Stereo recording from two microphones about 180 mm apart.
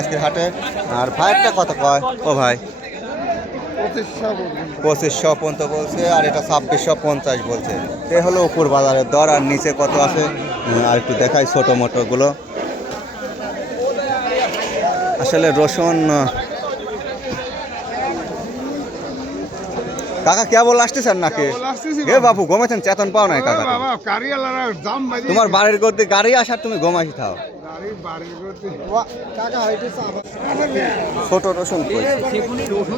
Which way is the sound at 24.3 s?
Centre (ahead or behind).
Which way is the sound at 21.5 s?
10° left (ahead or behind).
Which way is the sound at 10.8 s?
40° left (ahead or behind).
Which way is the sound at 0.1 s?
5° left (ahead or behind).